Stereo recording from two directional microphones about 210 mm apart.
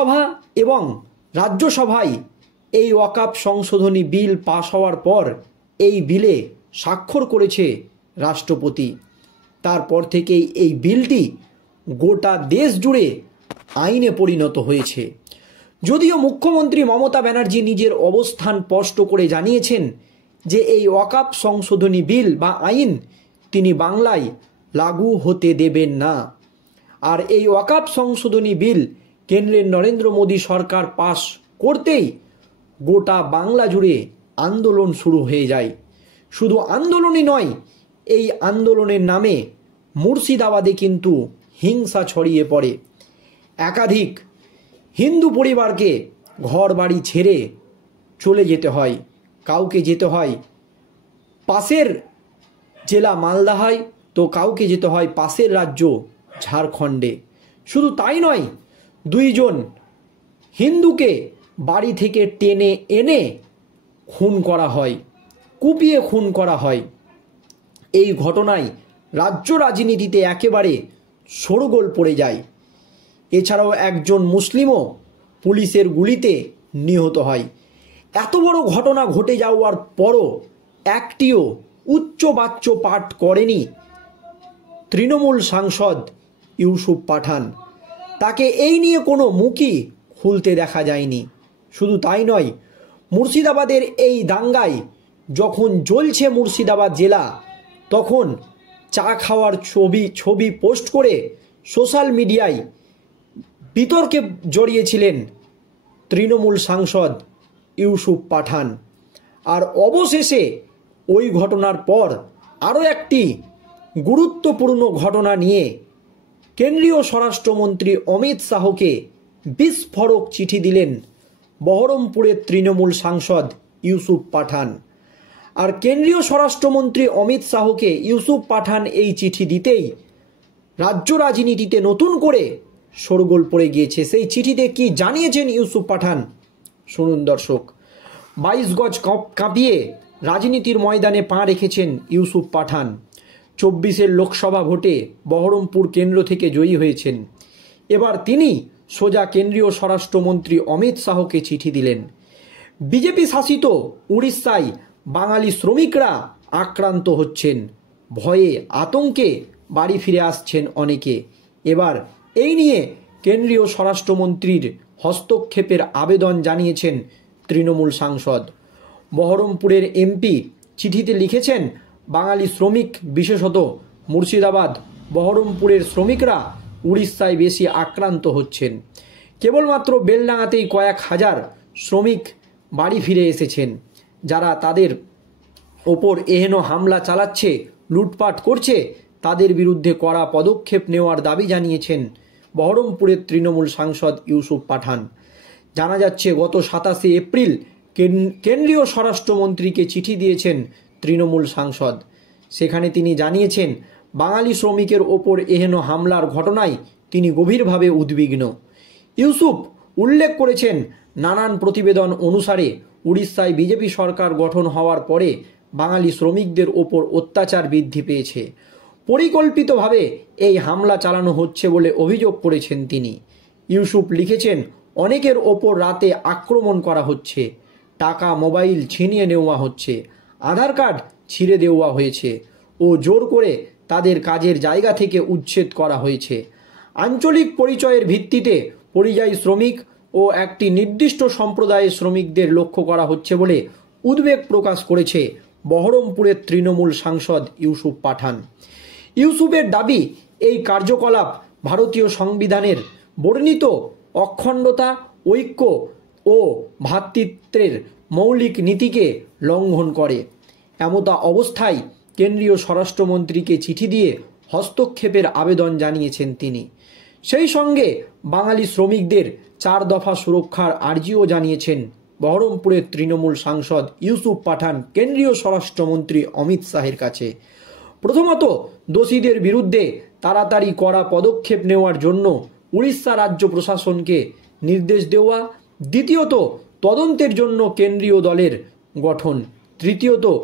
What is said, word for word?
লোকসভা এবং রাজ্যসভায় এই ওয়াকফ সংশোধনী বিল পাশ হওয়ার পর এই বিলে স্বাক্ষর করেছে রাষ্ট্রপতি। তারপর থেকেই এই বিলটি গোটা দেশ জুড়ে আইনে পরিণত হয়েছে। যদিও মুখ্যমন্ত্রী মমতা ব্যানার্জি নিজের অবস্থান স্পষ্ট করে জানিয়েছেন যে এই ওয়াকফ সংশোধনী বিল বা আইন তিনি বাংলায় লাগু হতে দেবেন না। আর এই ওয়াকফ সংশোধনী বিল কেন্দ্রের নরেন্দ্র মোদী সরকার পাশ করতেই গোটা বাংলা জুড়ে আন্দোলন শুরু হয়ে যায়। শুধু আন্দোলনই নয়, এই আন্দোলনের নামে মুর্শিদাবাদে কিন্তু হিংসা ছড়িয়ে পড়ে। একাধিক হিন্দু পরিবারকে ঘর বাড়ি ছেড়ে চলে যেতে হয়, কাউকে যেতে হয় পাশের জেলা মালদায়, তো কাউকে যেতে হয় পাশের রাজ্য ঝাড়খণ্ডে। শুধু তাই নয়, দুইজন হিন্দুকে বাড়ি থেকে টেনে এনে খুন করা হয়, কুপিয়ে খুন করা হয়। এই ঘটনায় রাজ্য রাজনীতিতে একেবারে শোরগোল পড়ে যায়। এছাড়াও একজন মুসলিমও পুলিশের গুলিতে নিহত হয়। এত বড় ঘটনা ঘটে যাওয়ার পরও একটিও উচ্চবাচ্য পাঠ করেনি তৃণমূল সাংসদ ইউসুফ পাঠান। তাকে এই নিয়ে কোনো মুখই খুলতে দেখা যায়নি। শুধু তাই নয়, মুর্শিদাবাদের এই দাঙ্গায় যখন জ্বলছে মুর্শিদাবাদ জেলা, তখন চা খাওয়ার ছবি ছবি পোস্ট করে সোশ্যাল মিডিয়ায় বিতর্কে জড়িয়েছিলেন তৃণমূল সাংসদ ইউসুফ পাঠান। আর অবশেষে ওই ঘটনার পর আরও একটি গুরুত্বপূর্ণ ঘটনা নিয়ে কেন্দ্রীয় স্বরাষ্ট্রমন্ত্রী অমিত শাহকে বিস্ফোরক চিঠি দিলেন বহরমপুরের তৃণমূল সাংসদ ইউসুফ পাঠান। আর কেন্দ্রীয় স্বরাষ্ট্রমন্ত্রী অমিত শাহকে ইউসুফ পাঠান এই চিঠি দিতেই রাজ্য রাজনীতিতে নতুন করে শোরগোল পড়ে গিয়েছে। সেই চিঠিতে কি জানিয়েছেন ইউসুফ পাঠান শুনুন দর্শক। বাইশ গজ কাঁপিয়ে রাজনীতির ময়দানে পা রেখেছেন ইউসুফ পাঠান। চব্বিশের লোকসভা ভোটে বহরমপুর কেন্দ্র থেকে জয়ী হয়েছেন। এবার তিনি সোজা কেন্দ্রীয় স্বরাষ্ট্রমন্ত্রী অমিত শাহকে চিঠি দিলেন। বিজেপি শাসিত উড়িষ্যায় বাঙালি শ্রমিকরা আক্রান্ত হচ্ছেন, ভয়ে আতঙ্কে বাড়ি ফিরে আসছেন অনেকে। এবার এই নিয়ে কেন্দ্রীয় স্বরাষ্ট্রমন্ত্রীর হস্তক্ষেপের আবেদন জানিয়েছেন তৃণমূল সাংসদ। বহরমপুরের এমপি চিঠিতে লিখেছেন, বাঙালি শ্রমিক বিশেষত মুর্শিদাবাদ বহরমপুরের শ্রমিকরা উড়িষ্যায় বেশি আক্রান্ত হচ্ছেন। কেবলমাত্র বেলডাঙাতেই কয়েক হাজার শ্রমিক বাড়ি ফিরে এসেছেন, যারা তাদের ওপর এহেন হামলা চালাচ্ছে, লুটপাট করছে, তাদের বিরুদ্ধে কড়া পদক্ষেপ নেওয়ার দাবি জানিয়েছেন বহরমপুরের তৃণমূল সাংসদ ইউসুফ পাঠান। জানা যাচ্ছে গত সাতাশে এপ্রিল কেন্দ্রীয় স্বরাষ্ট্রমন্ত্রীকে চিঠি দিয়েছেন তৃণমূল সাংসদ। সেখানে তিনি জানিয়েছেন, বাঙালি শ্রমিকের ওপর এহেন হামলার ঘটনায় তিনি গভীরভাবে উদ্বিগ্ন। ইউসুফ উল্লেখ করেছেন, নানান প্রতিবেদন অনুসারে উড়িষ্যায় বিজেপি সরকার গঠন হওয়ার পরে বাঙালি শ্রমিকদের ওপর অত্যাচার বৃদ্ধি পেয়েছে। পরিকল্পিতভাবে এই হামলা চালানো হচ্ছে বলে অভিযোগ করেছেন তিনি। ইউসুফ লিখেছেন, অনেকের ওপর রাতে আক্রমণ করা হচ্ছে, টাকা মোবাইল ছিনিয়ে নেওয়া হচ্ছে, আধার কার্ড ছিঁড়ে দেওয়া হয়েছে ও জোর করে তাদের কাজের জায়গা থেকে উচ্ছেদ করা হয়েছে। আঞ্চলিক পরিচয়ের ভিত্তিতে পরিযায়ী শ্রমিক ও একটি নির্দিষ্ট সম্প্রদায়ের শ্রমিকদের লক্ষ্য করা হচ্ছে বলে উদ্বেগ প্রকাশ করেছে বহরমপুরের তৃণমূল সাংসদ ইউসুফ পাঠান। ইউসুফের দাবি, এই কার্যকলাপ ভারতীয় সংবিধানের বর্ণিত অখণ্ডতা, ঐক্য ও ভ্রাতৃত্বের মৌলিক নীতিকে লঙ্ঘন করে। এমতা অবস্থায় কেন্দ্রীয় স্বরাষ্ট্রমন্ত্রীকে চিঠি দিয়ে হস্তক্ষেপের আবেদন জানিয়েছেন তিনি। সেই সঙ্গে বাঙালি শ্রমিকদের চার দফা সুরক্ষার আর্জিও জানিয়েছেন বহরমপুরের তৃণমূল সাংসদ ইউসুফ পাঠান কেন্দ্রীয় স্বরাষ্ট্রমন্ত্রী অমিত শাহের কাছে। প্রথমত, দোষীদের বিরুদ্ধে তাড়াতাড়ি কড়া পদক্ষেপ নেওয়ার জন্য উড়িষ্যা রাজ্য প্রশাসনকে নির্দেশ দেওয়া। দ্বিতীয়ত, তদন্তের জন্য কেন্দ্রীয় দলের গঠন। তৃতীয়ত,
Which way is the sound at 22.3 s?
45° right (ahead or behind).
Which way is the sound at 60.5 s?
40° right (ahead or behind).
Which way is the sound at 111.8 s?
45° right (ahead or behind).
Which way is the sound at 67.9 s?
40° right (ahead or behind).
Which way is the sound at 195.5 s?
45° right (ahead or behind).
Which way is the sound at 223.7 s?
50° right (ahead or behind).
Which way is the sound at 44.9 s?
40° right (ahead or behind).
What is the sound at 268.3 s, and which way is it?
Speech, 45° right (ahead or behind).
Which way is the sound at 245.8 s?
45° right (ahead or behind).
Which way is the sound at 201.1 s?
45° right (ahead or behind).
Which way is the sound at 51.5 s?
40° right (ahead or behind).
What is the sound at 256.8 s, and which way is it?
Speech, 45° right (ahead or behind).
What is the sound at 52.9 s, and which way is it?
Speech, 45° right (ahead or behind).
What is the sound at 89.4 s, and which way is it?
Speech, 40° right (ahead or behind).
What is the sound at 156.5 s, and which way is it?
Speech, 50° right (ahead or behind).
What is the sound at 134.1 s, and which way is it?
Speech, 45° right (ahead or behind).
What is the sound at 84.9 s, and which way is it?
A man's voice, 40° right (ahead or behind).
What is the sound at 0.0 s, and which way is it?
Speech, 40° right (ahead or behind).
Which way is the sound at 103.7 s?
40° right (ahead or behind).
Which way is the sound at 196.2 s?
45° right (ahead or behind).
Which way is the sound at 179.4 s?
45° right (ahead or behind).